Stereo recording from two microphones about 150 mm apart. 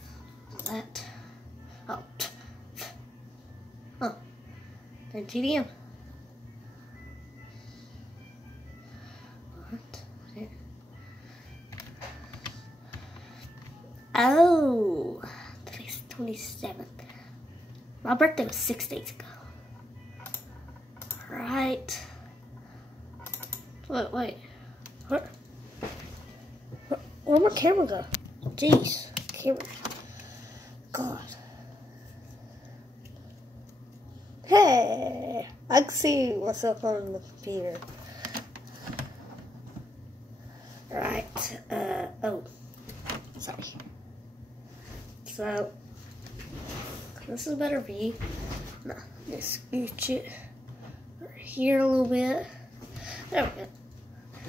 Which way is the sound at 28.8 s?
25° right (ahead or behind).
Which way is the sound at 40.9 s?
10° right (ahead or behind).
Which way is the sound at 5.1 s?
Centre (ahead or behind).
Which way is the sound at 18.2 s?
Centre (ahead or behind).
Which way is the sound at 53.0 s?
5° right (ahead or behind).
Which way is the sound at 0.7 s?
Centre (ahead or behind).